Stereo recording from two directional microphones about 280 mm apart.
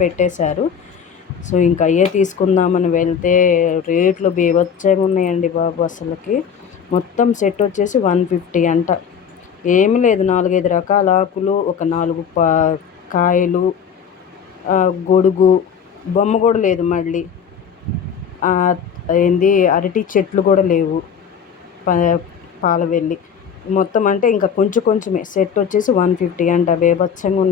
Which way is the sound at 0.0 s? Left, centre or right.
Left.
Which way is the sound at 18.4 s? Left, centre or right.
Left.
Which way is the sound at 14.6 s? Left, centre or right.
Left.